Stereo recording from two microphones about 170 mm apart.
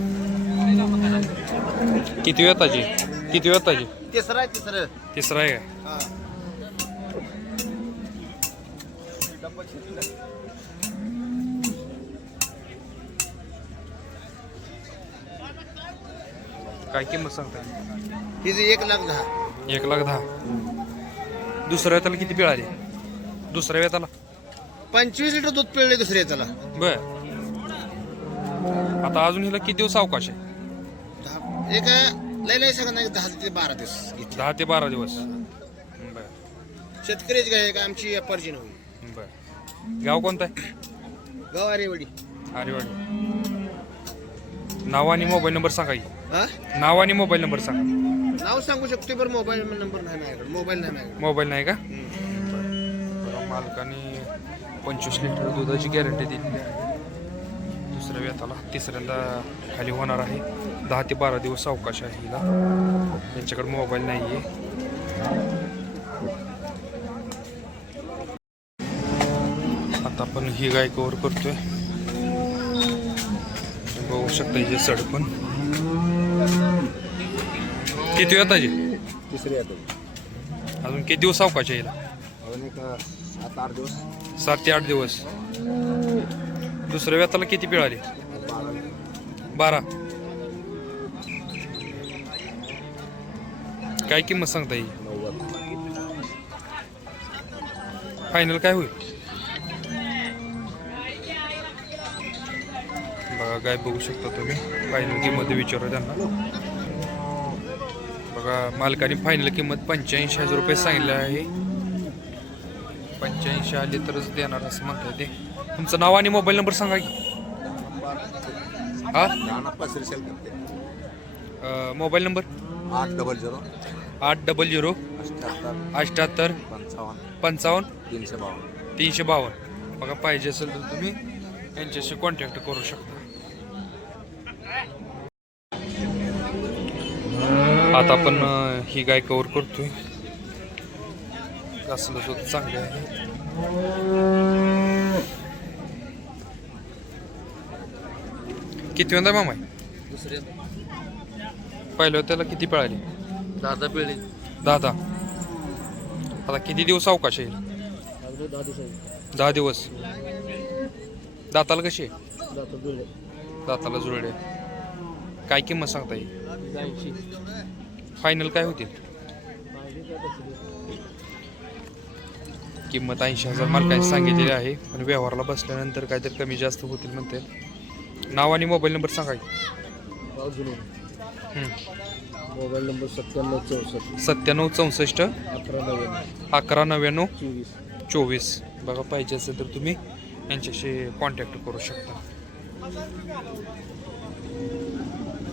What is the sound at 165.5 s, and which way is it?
Speech, 15° right (ahead or behind).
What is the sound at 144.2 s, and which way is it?
Vehicle, 30° left (ahead or behind).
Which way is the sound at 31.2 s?
85° right.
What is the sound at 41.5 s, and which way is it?
A man's voice, 85° right.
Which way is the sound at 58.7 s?
Centre (ahead or behind).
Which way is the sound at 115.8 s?
15° right (ahead or behind).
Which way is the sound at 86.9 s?
10° right (ahead or behind).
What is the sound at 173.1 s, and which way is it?
Speech, 15° right (ahead or behind).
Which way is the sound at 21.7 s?
15° right (ahead or behind).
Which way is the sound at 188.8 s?
35° right (ahead or behind).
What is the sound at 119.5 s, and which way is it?
Speech, 30° left (ahead or behind).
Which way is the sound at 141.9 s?
15° right (ahead or behind).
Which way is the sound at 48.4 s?
90° right.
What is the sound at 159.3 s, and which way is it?
Speech, 15° right (ahead or behind).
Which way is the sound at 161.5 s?
15° right (ahead or behind).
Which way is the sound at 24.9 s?
90° right.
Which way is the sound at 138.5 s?
15° right (ahead or behind).